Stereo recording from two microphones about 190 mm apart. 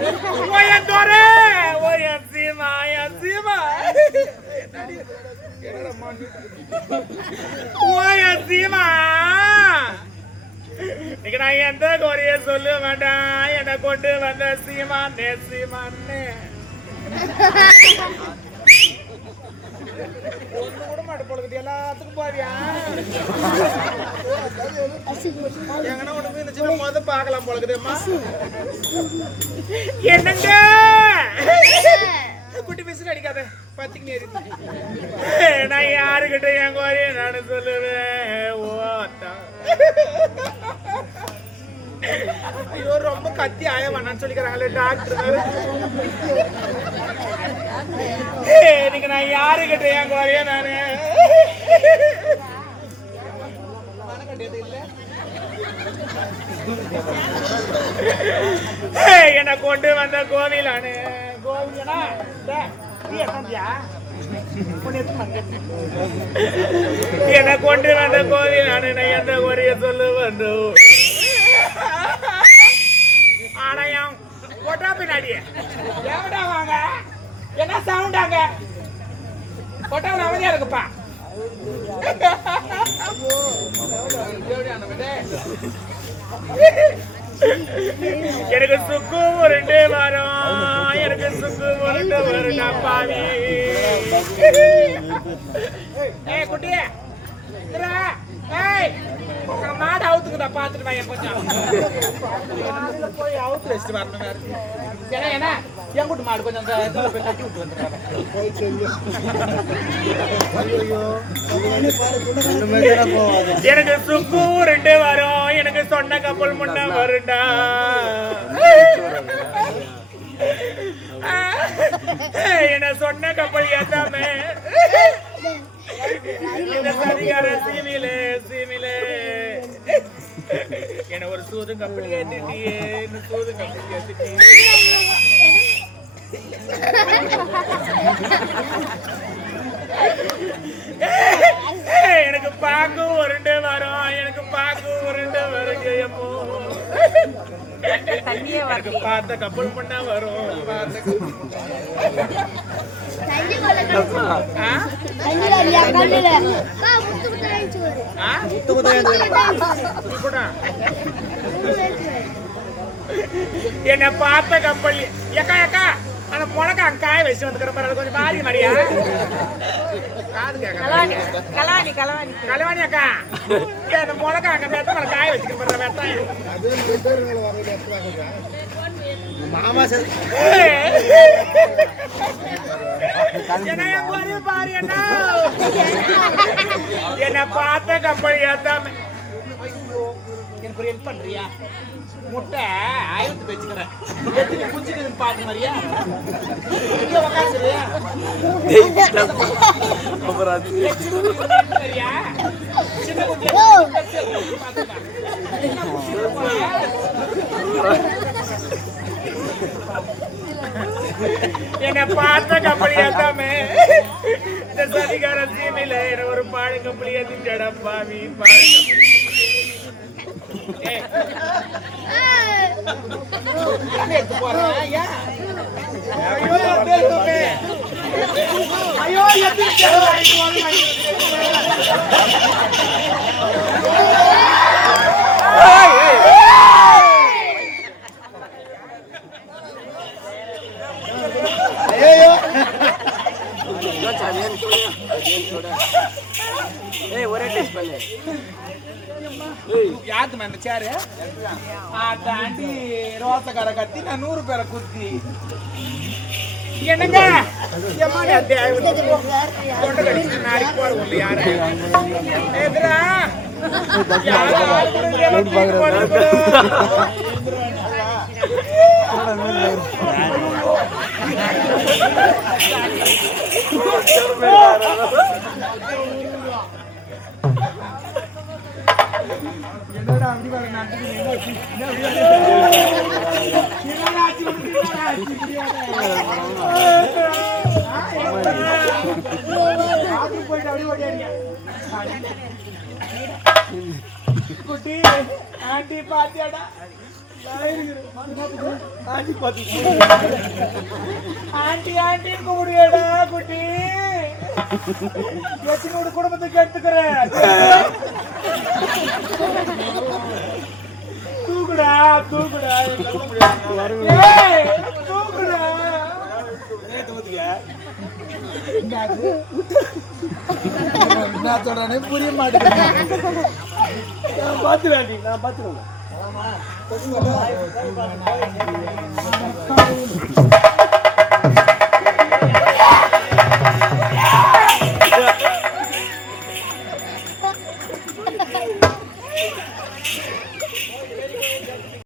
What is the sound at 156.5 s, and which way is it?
A child's voice, 50° left (ahead or behind).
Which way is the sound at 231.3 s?
Centre (ahead or behind).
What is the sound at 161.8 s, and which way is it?
Chatter, 40° left (ahead or behind).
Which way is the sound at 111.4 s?
50° left (ahead or behind).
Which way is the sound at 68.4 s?
5° right (ahead or behind).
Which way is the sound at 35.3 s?
5° right (ahead or behind).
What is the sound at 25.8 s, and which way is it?
Speech, 5° right (ahead or behind).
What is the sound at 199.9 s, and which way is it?
Speech, centre (ahead or behind).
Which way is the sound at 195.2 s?
Centre (ahead or behind).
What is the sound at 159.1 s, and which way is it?
Speech, 45° left (ahead or behind).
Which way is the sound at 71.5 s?
Centre (ahead or behind).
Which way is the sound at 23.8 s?
5° right (ahead or behind).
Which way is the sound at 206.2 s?
Centre (ahead or behind).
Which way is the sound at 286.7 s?
20° left (ahead or behind).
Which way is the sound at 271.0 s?
5° left (ahead or behind).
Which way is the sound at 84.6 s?
5° right (ahead or behind).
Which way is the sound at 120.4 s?
Centre (ahead or behind).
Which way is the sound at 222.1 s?
50° left (ahead or behind).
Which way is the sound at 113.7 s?
5° right (ahead or behind).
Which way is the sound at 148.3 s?
10° left (ahead or behind).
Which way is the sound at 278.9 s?
5° left (ahead or behind).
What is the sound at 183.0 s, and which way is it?
Chatter, 5° right (ahead or behind).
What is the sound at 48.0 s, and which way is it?
Chatter, 5° right (ahead or behind).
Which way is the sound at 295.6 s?
25° left (ahead or behind).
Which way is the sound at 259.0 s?
25° right (ahead or behind).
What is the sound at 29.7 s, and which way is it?
Speech, 5° right (ahead or behind).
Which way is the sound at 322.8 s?
55° left (ahead or behind).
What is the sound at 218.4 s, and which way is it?
Whistling, 35° right (ahead or behind).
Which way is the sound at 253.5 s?
5° left (ahead or behind).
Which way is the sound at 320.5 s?
30° left (ahead or behind).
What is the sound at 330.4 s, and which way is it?
Music, 10° left (ahead or behind).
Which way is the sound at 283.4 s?
10° left (ahead or behind).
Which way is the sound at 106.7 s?
30° right (ahead or behind).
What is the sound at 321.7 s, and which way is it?
Speech, 25° left (ahead or behind).